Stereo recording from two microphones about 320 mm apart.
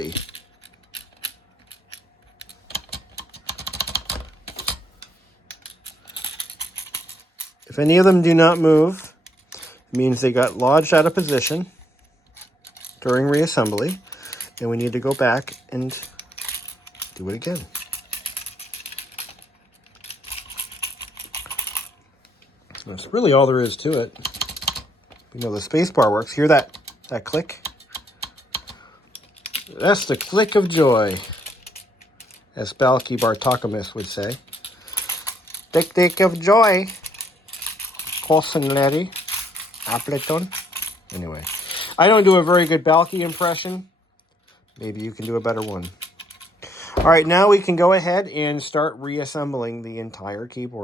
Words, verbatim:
If any of them do not move, it means they got lodged out of position during reassembly, and we need to go back and do it again. That's really all there is to it. You know, the space bar works. Hear that, that click? That's the click of joy, as Balki Bartokomous would say. Tick tick of joy. Colson Larry. Appleton. Anyway, I don't do a very good Balki impression. Maybe you can do a better one. All right, now we can go ahead and start reassembling the entire keyboard.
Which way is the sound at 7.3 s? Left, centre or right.
Centre.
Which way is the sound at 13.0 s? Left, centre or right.
Centre.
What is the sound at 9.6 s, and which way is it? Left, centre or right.
Speech, centre.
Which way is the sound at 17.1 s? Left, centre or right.
Centre.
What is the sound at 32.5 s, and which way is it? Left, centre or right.
Speech, centre.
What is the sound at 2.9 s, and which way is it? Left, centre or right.
Typing, left.